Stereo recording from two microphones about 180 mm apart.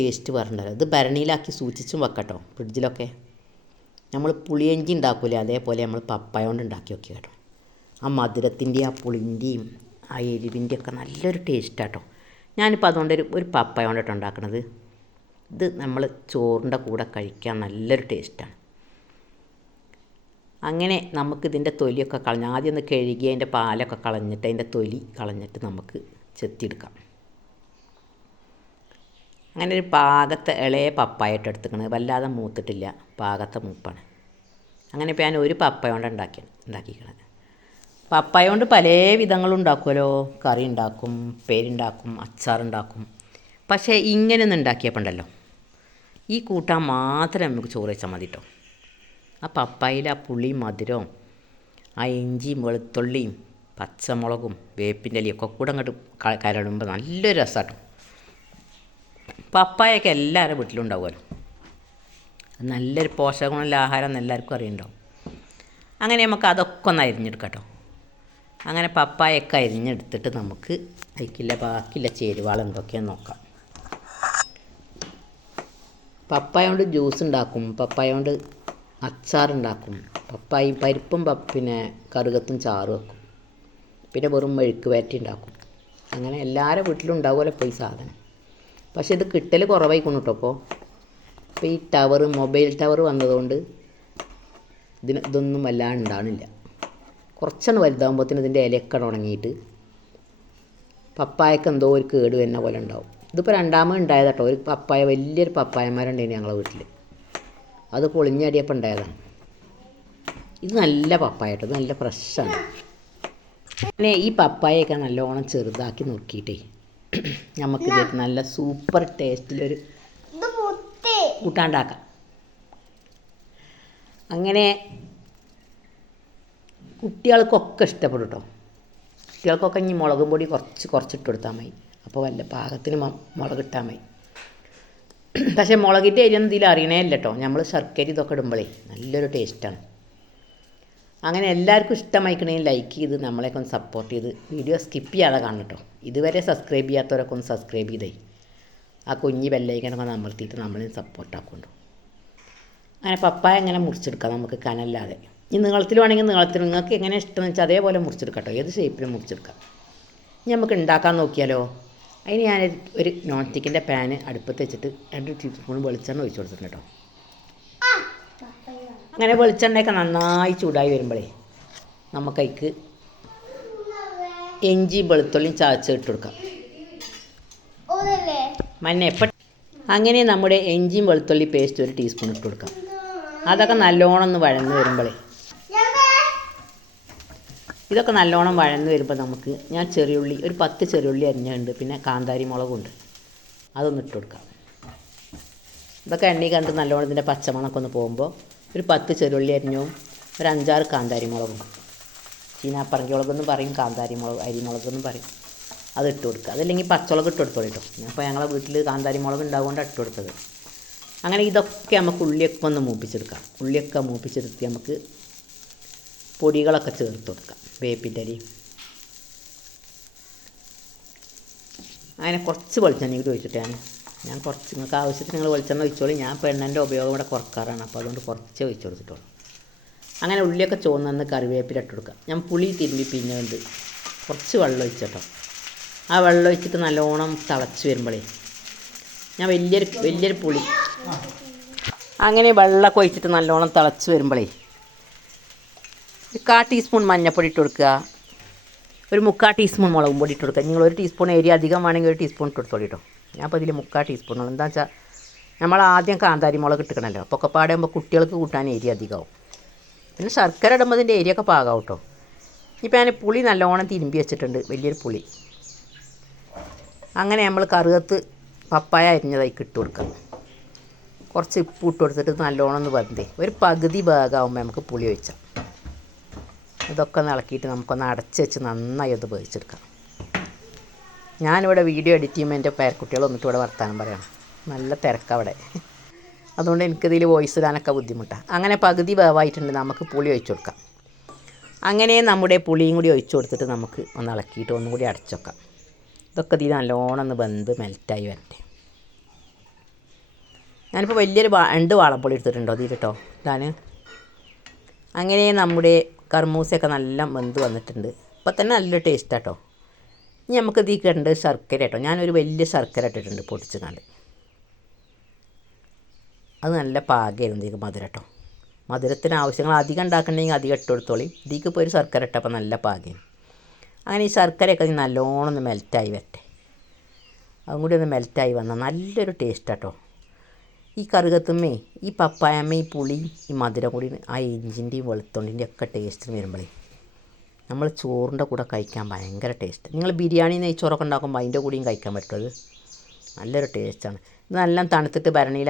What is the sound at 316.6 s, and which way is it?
Speech, 10° left (ahead or behind).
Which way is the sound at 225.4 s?
90° left.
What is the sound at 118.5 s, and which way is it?
Speech, 5° right (ahead or behind).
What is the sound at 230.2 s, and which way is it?
Speech, centre (ahead or behind).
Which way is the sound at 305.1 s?
15° left (ahead or behind).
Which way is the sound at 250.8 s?
Centre (ahead or behind).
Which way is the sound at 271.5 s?
10° left (ahead or behind).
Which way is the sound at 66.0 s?
5° left (ahead or behind).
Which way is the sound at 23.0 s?
5° right (ahead or behind).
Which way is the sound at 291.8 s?
10° left (ahead or behind).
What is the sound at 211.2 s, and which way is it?
Stir, 90° left.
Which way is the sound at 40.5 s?
30° left (ahead or behind).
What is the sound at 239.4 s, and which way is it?
Speech, centre (ahead or behind).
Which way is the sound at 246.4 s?
Centre (ahead or behind).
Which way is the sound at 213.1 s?
90° left.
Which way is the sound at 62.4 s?
10° left (ahead or behind).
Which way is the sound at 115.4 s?
5° right (ahead or behind).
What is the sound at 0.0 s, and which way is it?
Speech, centre (ahead or behind).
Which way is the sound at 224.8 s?
5° right (ahead or behind).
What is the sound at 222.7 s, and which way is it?
Speech, 90° left.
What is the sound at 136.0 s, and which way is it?
Speech, 90° left.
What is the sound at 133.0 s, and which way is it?
Speech, 75° left (ahead or behind).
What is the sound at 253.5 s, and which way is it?
A woman's voice, 5° left (ahead or behind).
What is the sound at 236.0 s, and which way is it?
Speech, centre (ahead or behind).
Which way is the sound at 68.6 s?
10° left (ahead or behind).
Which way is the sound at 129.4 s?
5° right (ahead or behind).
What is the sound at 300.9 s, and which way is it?
Speech, 15° left (ahead or behind).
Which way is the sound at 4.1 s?
Centre (ahead or behind).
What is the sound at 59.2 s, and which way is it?
Speech, 10° left (ahead or behind).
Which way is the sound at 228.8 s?
90° left.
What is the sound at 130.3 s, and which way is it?
Speech, 90° left.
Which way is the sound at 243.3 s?
20° right (ahead or behind).